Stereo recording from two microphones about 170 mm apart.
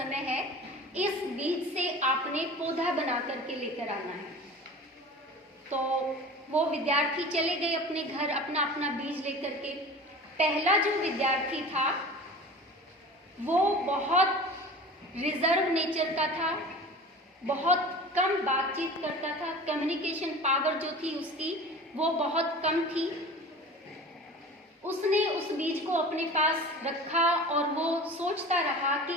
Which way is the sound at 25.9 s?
40° right (ahead or behind).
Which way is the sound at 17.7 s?
40° right (ahead or behind).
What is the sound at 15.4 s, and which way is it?
A woman's voice, 40° right (ahead or behind).